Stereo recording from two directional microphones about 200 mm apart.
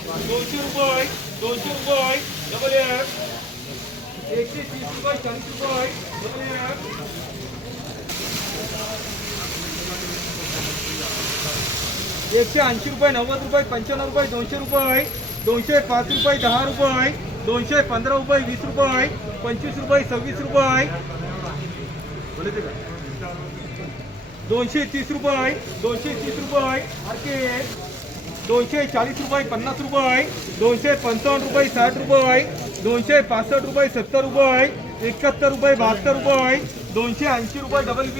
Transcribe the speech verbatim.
दोनशे रुपये दोनशे रुपये डबल एफ एकशे तीस रुपये चाळीस रुपये डबल एफ एकशे ऐंशी रुपये नव्वद रुपये पंच्याण्णव रुपये दोनशे रुपये दोनशे पाच रुपये दहा रुपये दोनशे पंधरा रुपये वीस रुपये पंचवीस रुपये सव्वीस रुपये दोनशे तीस रुपये दोनशे तीस रुपये आरके दोनशे चाळीस रुपये पन्नास रुपये दोनशे पंचावन्न रुपये साठ रुपये दोनशे पासष्ट रुपये सत्तर रुपये एकाहत्तर रुपये बहात्तर रुपये दोनशे ऐंशी रुपये डबल बी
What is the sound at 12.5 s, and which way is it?
Speech, 25° right (ahead or behind).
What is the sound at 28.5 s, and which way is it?
Speech, centre (ahead or behind).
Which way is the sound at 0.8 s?
35° right (ahead or behind).